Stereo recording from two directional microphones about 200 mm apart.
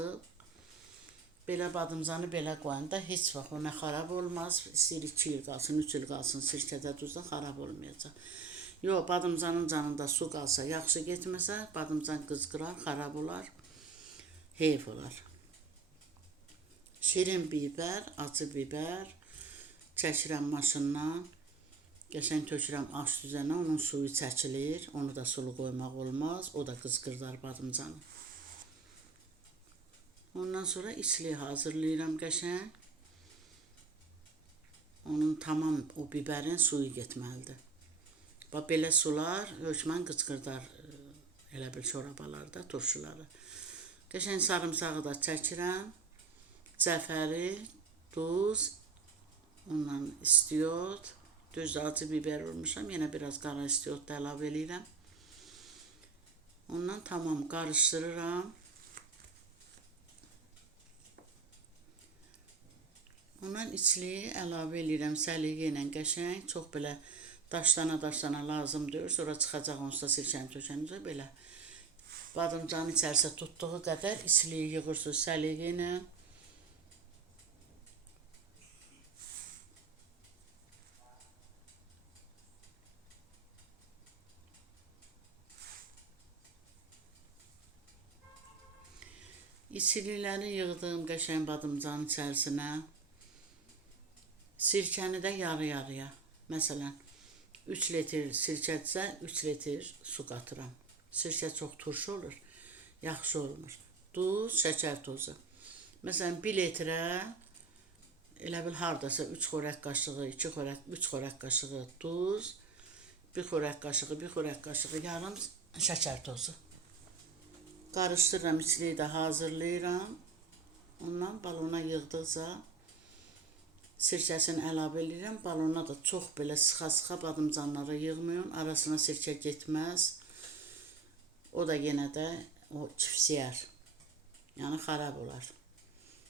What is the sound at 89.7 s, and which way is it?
Speech, 5° right (ahead or behind).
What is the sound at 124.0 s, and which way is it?
Speech, 10° right (ahead or behind).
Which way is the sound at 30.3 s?
5° right (ahead or behind).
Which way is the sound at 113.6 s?
5° right (ahead or behind).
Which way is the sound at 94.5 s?
10° right (ahead or behind).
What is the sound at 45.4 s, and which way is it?
Speech, 10° right (ahead or behind).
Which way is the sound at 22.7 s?
10° right (ahead or behind).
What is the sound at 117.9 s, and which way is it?
Speech, 15° right (ahead or behind).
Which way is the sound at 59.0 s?
45° right (ahead or behind).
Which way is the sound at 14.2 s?
10° right (ahead or behind).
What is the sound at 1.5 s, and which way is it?
Speech, 10° right (ahead or behind).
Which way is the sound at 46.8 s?
10° right (ahead or behind).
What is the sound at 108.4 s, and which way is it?
A man's voice, 5° right (ahead or behind).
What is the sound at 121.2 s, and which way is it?
Speech, 15° right (ahead or behind).